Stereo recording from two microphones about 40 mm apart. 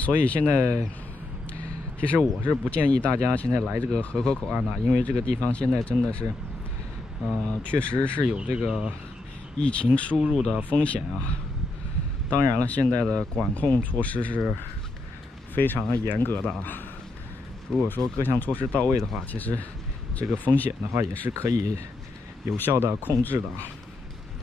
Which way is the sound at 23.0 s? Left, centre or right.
Left.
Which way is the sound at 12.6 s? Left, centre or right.
Left.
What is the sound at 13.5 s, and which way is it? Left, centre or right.
Speech, left.